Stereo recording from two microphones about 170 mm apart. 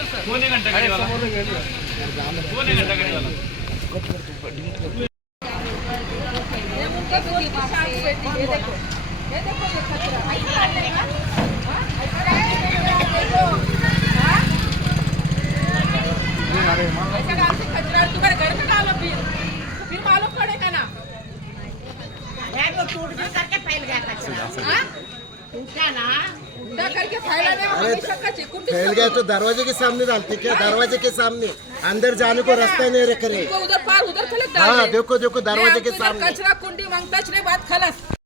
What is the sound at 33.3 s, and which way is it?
Speech, 30° right (ahead or behind).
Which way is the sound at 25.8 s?
65° right (ahead or behind).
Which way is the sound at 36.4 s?
25° right (ahead or behind).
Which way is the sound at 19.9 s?
90° right.